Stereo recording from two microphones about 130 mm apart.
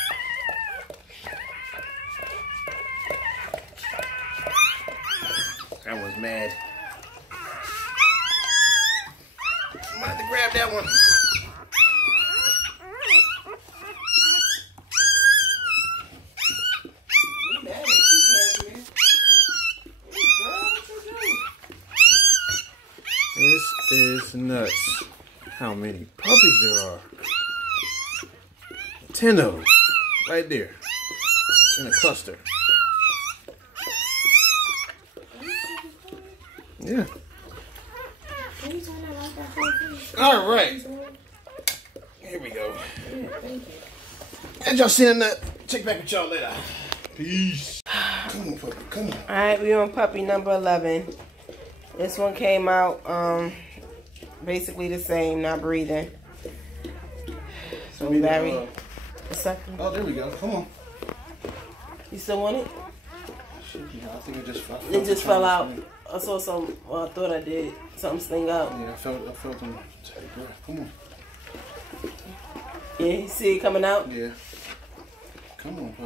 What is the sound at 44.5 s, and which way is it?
A man's voice, 10° right (ahead or behind).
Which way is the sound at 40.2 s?
10° left (ahead or behind).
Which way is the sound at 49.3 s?
5° right (ahead or behind).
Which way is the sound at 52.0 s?
15° left (ahead or behind).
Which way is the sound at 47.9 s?
Centre (ahead or behind).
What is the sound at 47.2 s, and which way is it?
Speech, 5° left (ahead or behind).